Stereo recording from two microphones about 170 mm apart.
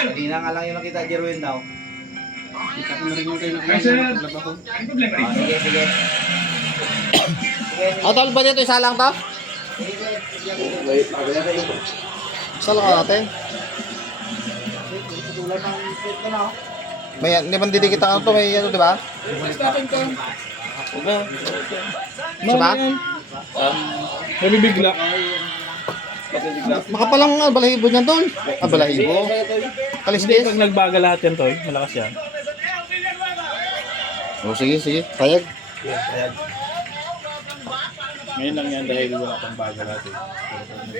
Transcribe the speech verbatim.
Kanina nga lang yung nakita, Jerwin daw. Kita ko na rin yung kayo na naglaba ko. Oh, sige, sige. O, tol, ba dito isa lang to? Isa lang natin. May, hindi man didikit ang ito, may ano, di ba? Okay. Diba? Nabibigla. Makapalang uh, balahibo niyan, tol. Ah, balahibo. Kalistis. Pag nagbaga lahat yan, tol. Malakas yan. O, sige, sige. Payag. Payag. Ngayon lang yan dahil wala pang baga lahat.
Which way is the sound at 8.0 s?
40° left (ahead or behind).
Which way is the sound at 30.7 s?
60° left (ahead or behind).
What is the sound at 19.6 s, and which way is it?
Speech, 50° left (ahead or behind).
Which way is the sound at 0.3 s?
15° right (ahead or behind).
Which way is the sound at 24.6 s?
60° left (ahead or behind).